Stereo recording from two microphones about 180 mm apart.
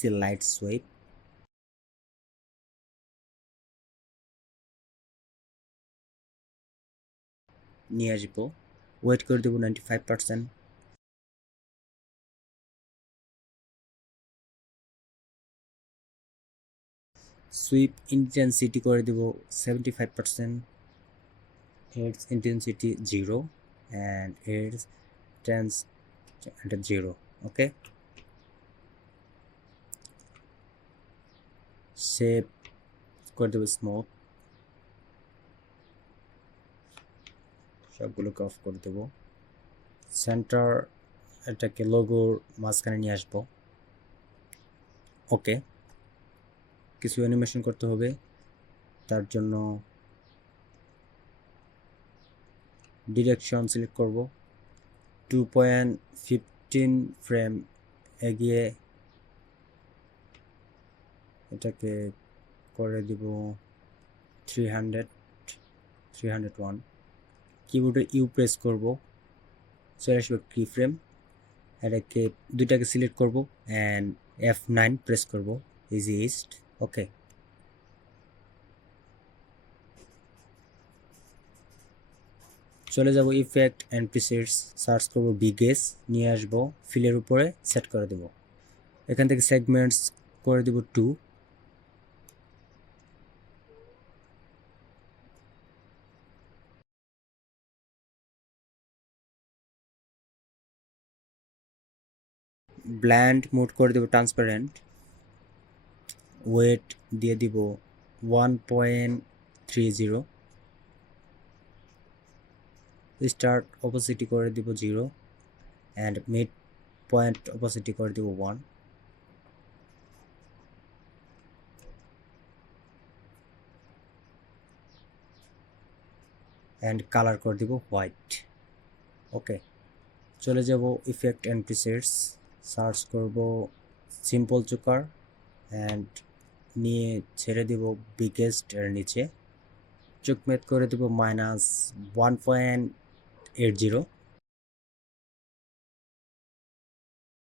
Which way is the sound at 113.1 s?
90° right.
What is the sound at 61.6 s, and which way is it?
Speech, 90° right.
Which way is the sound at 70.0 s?
90° right.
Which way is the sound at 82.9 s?
90° right.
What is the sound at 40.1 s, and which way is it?
Speech, 85° right.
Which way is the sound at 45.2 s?
90° right.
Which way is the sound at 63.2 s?
60° right (ahead or behind).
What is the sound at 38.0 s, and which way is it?
Speech, 90° right.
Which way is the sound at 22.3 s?
75° right (ahead or behind).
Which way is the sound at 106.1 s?
90° right.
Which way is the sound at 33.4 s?
90° right.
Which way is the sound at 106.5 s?
90° right.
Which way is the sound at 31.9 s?
90° right.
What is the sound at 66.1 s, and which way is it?
Speech, 90° right.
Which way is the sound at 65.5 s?
90° right.